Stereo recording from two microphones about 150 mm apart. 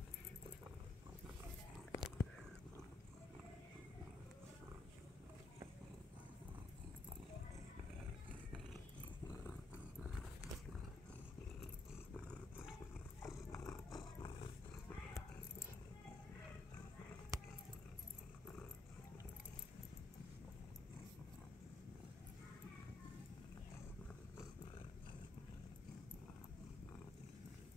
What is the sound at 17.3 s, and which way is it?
Cat, 20° right (ahead or behind).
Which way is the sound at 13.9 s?
25° left (ahead or behind).